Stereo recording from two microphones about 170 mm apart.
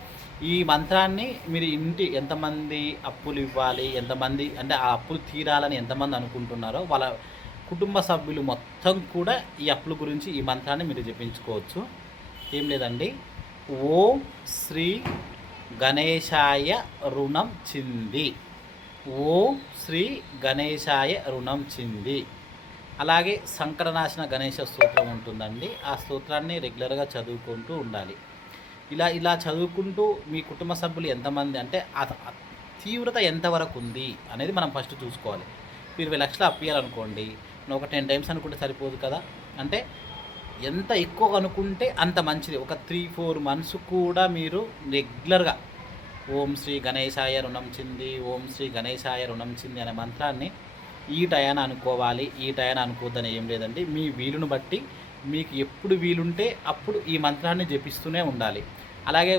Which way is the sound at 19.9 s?
5° right (ahead or behind).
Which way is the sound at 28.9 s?
5° right (ahead or behind).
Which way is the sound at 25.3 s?
5° right (ahead or behind).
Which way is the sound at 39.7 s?
5° right (ahead or behind).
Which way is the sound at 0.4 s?
5° right (ahead or behind).